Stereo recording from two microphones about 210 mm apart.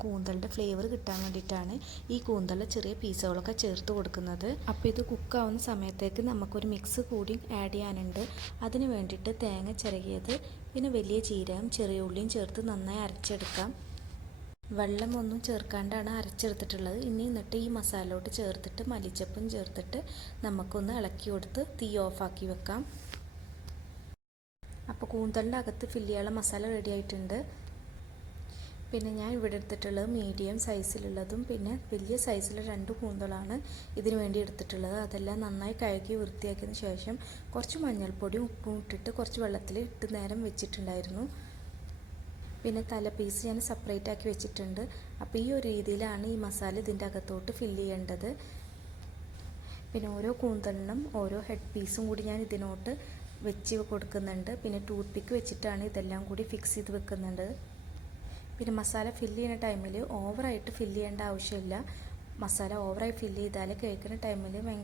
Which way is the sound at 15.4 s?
20° right (ahead or behind).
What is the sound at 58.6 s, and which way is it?
A woman's voice, 15° right (ahead or behind).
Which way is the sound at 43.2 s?
15° right (ahead or behind).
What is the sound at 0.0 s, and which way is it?
A woman's voice, 25° right (ahead or behind).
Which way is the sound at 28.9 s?
15° right (ahead or behind).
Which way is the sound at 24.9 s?
15° right (ahead or behind).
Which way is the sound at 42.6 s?
15° right (ahead or behind).